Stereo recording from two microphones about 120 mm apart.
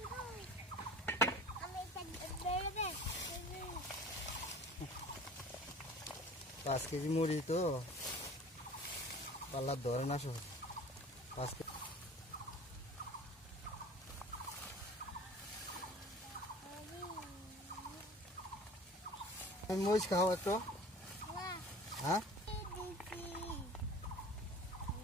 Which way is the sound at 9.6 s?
60° left (ahead or behind).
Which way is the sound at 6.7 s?
65° left (ahead or behind).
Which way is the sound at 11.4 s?
60° left (ahead or behind).